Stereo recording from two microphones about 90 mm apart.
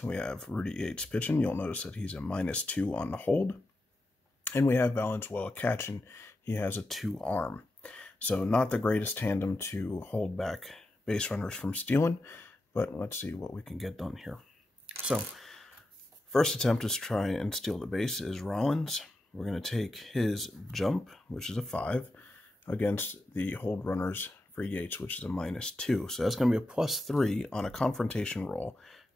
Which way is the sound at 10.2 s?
Centre (ahead or behind).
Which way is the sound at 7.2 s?
15° left (ahead or behind).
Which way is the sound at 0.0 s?
10° left (ahead or behind).